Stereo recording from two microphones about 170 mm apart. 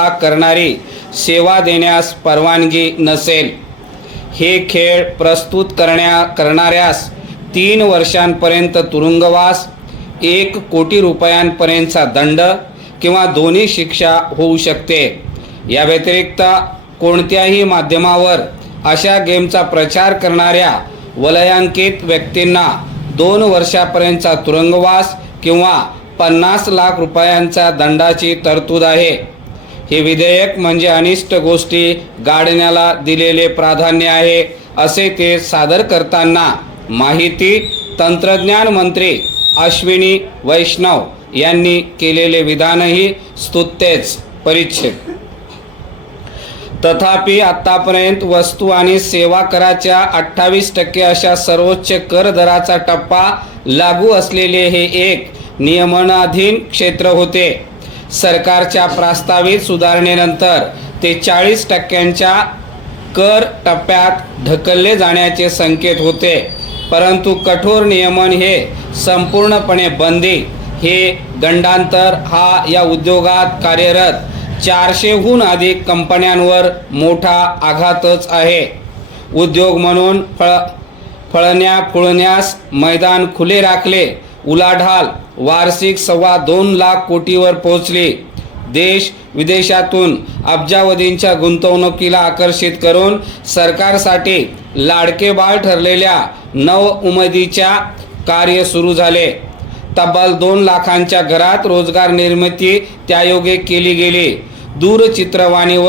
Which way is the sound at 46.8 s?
55° left (ahead or behind).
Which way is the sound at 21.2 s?
45° left (ahead or behind).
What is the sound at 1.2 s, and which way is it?
Speech, 50° left (ahead or behind).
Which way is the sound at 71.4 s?
50° left (ahead or behind).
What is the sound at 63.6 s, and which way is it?
A man's voice, 50° left (ahead or behind).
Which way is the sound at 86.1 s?
50° left (ahead or behind).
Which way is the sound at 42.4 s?
50° left (ahead or behind).